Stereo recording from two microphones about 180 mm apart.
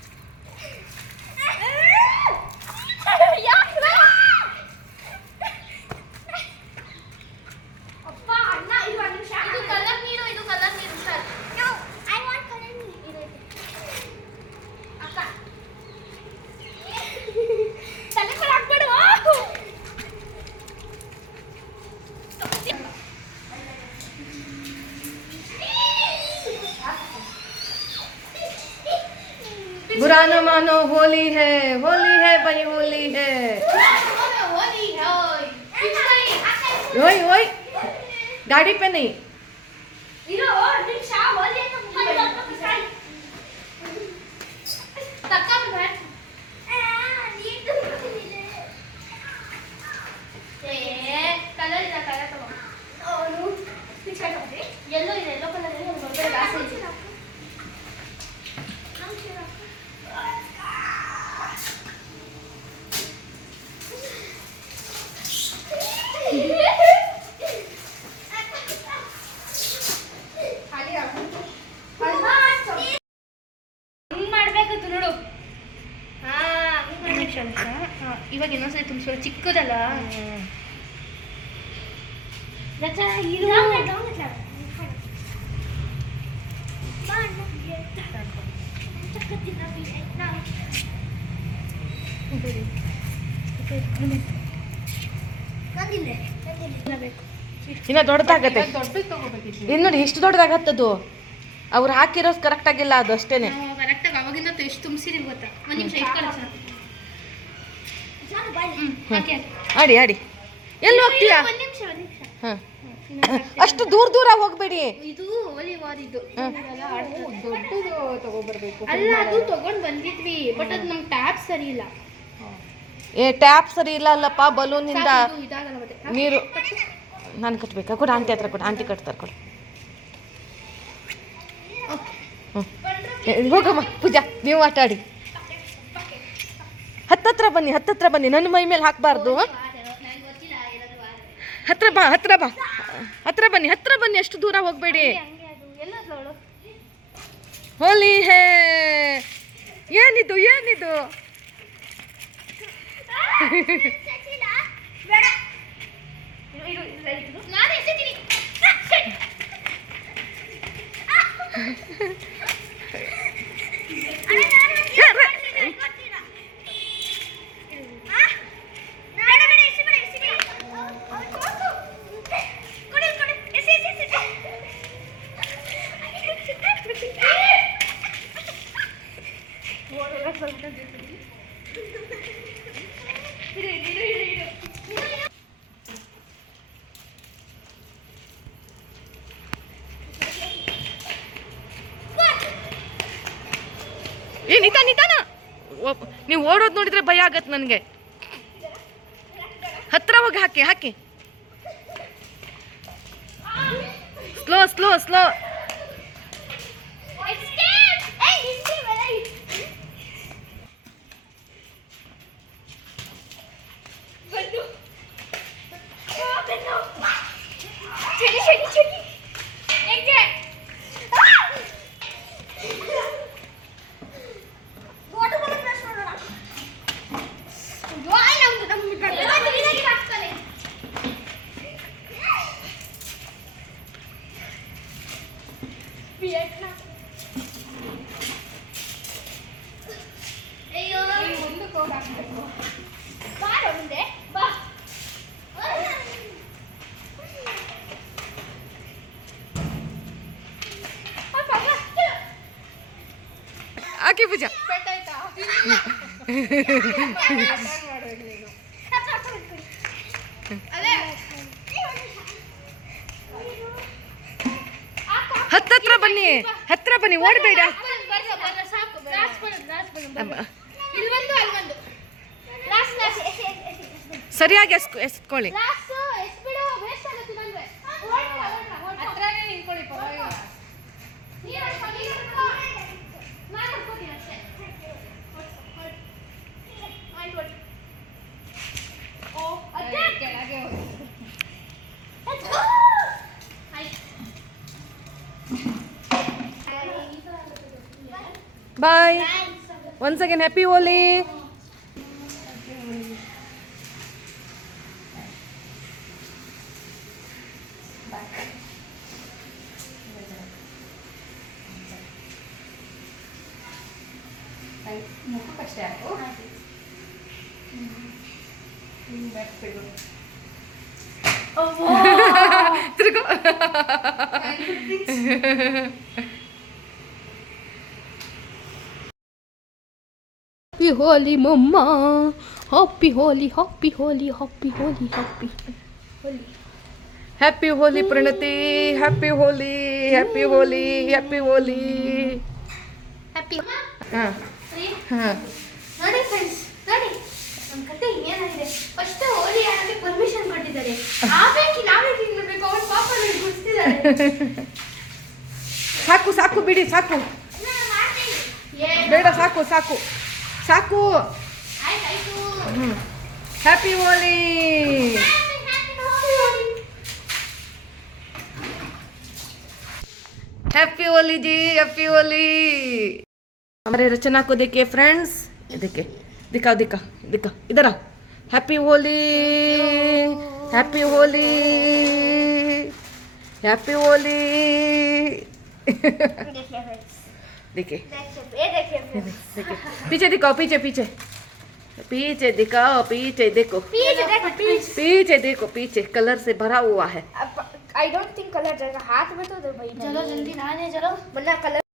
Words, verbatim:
बुरा न मानो होली है, होली है भाई, होली है। ओए ओए गाड़ी पे नहीं। ಇವಾಗ ಇನ್ನೊಂದ್ಸರಿ ತುಂಬಿಸೋ ಚಿಕ್ಕದಲ್ಲ ಇನ್ನ ದೊಡ್ಡದಾಗತ್ತೆ. ಇನ್ನು ನೋಡಿ ಎಷ್ಟು ದೊಡ್ಡದಾಗತ್ತದು. ಅವ್ರು ಹಾಕಿರೋದು ಕರೆಕ್ಟ್ ಆಗಿಲ್ಲ, ಅದು ಅಷ್ಟೇನೆ. ಕರೆಕ್ಟಾಗಿ ಅವಾಗಿಂದ ಎಷ್ಟು ತುಂಬಿಸಿದೀವಿ ಗೊತ್ತಾ. ಒಂದು ನಿಮಿಷ ಆಡಿ ಆಡಿ. ಎಲ್ಲಿ ಹೋಗ್ತೀಯಾ? ಅಷ್ಟು ದೂರ ದೂರ ಹೋಗ್ಬೇಡಿ. ಇದು ಒಲಿವಾರಿದು ದೊಡ್ಡದು ತಗೋಬರ್ಬೇಕು. ಅಲ್ಲ, ಅದು ತಗೊಂಡ್ ಬಂದಿದ್ವಿ, ಬಟ್ ಅದು ನಮ್ ಟ್ಯಾಪ್ ಸರಿ ಇಲ್ಲ. ಏ ಟ್ಯಾಪ್ ಸರಿ ಇಲ್ಲ ಅಲ್ಲಪ್ಪ, ಬಲೂನಿಂದ ನೀರು. ನಾನು ಕಟ್ಬೇಕಾ? ಕೊಡು ಆಂಟಿ ಹತ್ರ ಕೊಡು, ಆಂಟಿ ಕಟ್ತಾರೆ ಕೊಡು. ಹೋಗಮ್ಮ ಪೂಜಾ, ನೀವು ಆಟ ಆಡಿ. ಹತ್ತತ್ರ ಬನ್ನಿ, ಹತ್ತತ್ರ ಬನ್ನಿ. ನನ್ನ ಮೈ ಮೇಲೆ ಹಾಕಬಾರ್ದು. ಹತ್ರ ಬಾ, ಹತ್ರ ಬಾ, ಹತ್ರ ಬನ್ನಿ, ಹತ್ರ ಬನ್ನಿ. ಅಷ್ಟು ದೂರ ಹೋಗ್ಬೇಡಿ. ಹೋಲಿ ಹೇ. ಏನಿದು ಏನಿದು? ಏ ನಿತ ನಿತಾನ, ನೀವು ಓಡೋದು ನೋಡಿದ್ರೆ ಭಯ ಆಗತ್ತೆ ನನಗೆ. ಹತ್ರ ಹೋಗಿ ಹಾಕಿ ಹಾಕಿ. Slow slow slow. ചെടി ചെടി ചെടി ఆకి పూజ ಹತ್ತತ್ರ ಬನ್ನಿ ಹತ್ರ ಬನ್ನಿ ಓಡಬೇಡ ಸರಿಯಾಗಿ S ಎಸ್ಕೊಳ್ಳಿ Bye. Once again, happy Holi. Muka kasta ako. Yung back pero. Oh wow. Trigo. Happy Holi, Mama. Happy Holi, happy Holi, happy Holi, happy Holi. Happy Holi, Pranati. Happy Holi, happy Holi, happy Holi. Happy. Ha. Ha. Nadi friends, nadi. ನಮ್ಮ ಕತೆ ಏನಾಗಿದೆ? First ಹೋಲಿ ಆಡಕ್ಕೆ permission ಕೊಟ್ಟಿದ್ದಾರೆ. ಆಮೇಲೆ ನಾವೇ ತಿನ್ನಬೇಕು. ಅವರ ಪಾಪ ನನಗೆ ಗುಡಿಸ್ತಿದ್ದಾರೆ. ಸಾಕು ಸಾಕು ಬಿಡಿ ಸಾಕು. ಬೇಡ ಸಾಕು ಸಾಕು. ಸಾಕು ಹ್ಯಾಪಿ ಹೋಲಿ हैप्पी होली जी हैप्पी होली हमारे रचना को देखिए फ्रेंड्स ये देखिए दिखा दिखा दिखा इधर आ happy Holi happy Holi happy Holi देखिए देखिए पीछे दिखाओ पीछे पीछे पीछे दिखाओ पीछे देखो पीछे देखो पीछे कलर से भरा हुआ है आई डोंट थिंक कलर जाएगा हाथ में तो भाई चलो जल्दी नहाने चलो वरना कलर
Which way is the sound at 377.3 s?
35° left (ahead or behind).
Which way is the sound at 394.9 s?
5° left (ahead or behind).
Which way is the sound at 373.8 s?
25° left (ahead or behind).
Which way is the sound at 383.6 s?
20° left (ahead or behind).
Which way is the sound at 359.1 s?
Centre (ahead or behind).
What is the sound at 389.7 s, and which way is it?
A woman's voice, 5° left (ahead or behind).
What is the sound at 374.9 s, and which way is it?
A woman's voice, 20° left (ahead or behind).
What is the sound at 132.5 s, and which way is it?
A woman's voice, 10° left (ahead or behind).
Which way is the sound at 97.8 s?
10° left (ahead or behind).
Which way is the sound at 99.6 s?
20° left (ahead or behind).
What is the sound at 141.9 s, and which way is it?
Speech, 15° left (ahead or behind).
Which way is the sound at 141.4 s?
5° left (ahead or behind).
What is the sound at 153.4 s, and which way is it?
Speech, 5° left (ahead or behind).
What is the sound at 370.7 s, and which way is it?
Speech, 5° right (ahead or behind).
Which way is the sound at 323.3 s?
5° left (ahead or behind).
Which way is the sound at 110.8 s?
5° left (ahead or behind).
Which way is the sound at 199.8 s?
5° left (ahead or behind).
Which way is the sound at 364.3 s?
5° left (ahead or behind).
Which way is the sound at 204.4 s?
10° left (ahead or behind).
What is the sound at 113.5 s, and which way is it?
A woman's voice, 10° left (ahead or behind).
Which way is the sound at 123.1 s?
Centre (ahead or behind).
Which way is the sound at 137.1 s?
15° left (ahead or behind).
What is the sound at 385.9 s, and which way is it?
Speech, 15° left (ahead or behind).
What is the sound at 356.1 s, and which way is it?
Speech, centre (ahead or behind).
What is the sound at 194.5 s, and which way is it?
A woman's voice, centre (ahead or behind).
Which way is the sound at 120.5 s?
Centre (ahead or behind).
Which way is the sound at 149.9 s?
10° left (ahead or behind).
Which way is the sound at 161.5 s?
5° left (ahead or behind).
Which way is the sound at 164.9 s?
10° left (ahead or behind).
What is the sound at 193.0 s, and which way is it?
Tap, 45° left (ahead or behind).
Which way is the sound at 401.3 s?
20° right (ahead or behind).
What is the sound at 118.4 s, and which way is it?
Speech, 10° right (ahead or behind).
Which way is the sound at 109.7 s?
20° left (ahead or behind).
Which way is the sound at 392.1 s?
5° left (ahead or behind).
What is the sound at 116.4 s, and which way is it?
A woman's voice, 5° left (ahead or behind).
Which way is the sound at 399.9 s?
10° left (ahead or behind).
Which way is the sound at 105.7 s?
60° left (ahead or behind).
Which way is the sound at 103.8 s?
75° left (ahead or behind).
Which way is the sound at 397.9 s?
15° right (ahead or behind).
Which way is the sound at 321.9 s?
10° left (ahead or behind).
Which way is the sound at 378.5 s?
35° left (ahead or behind).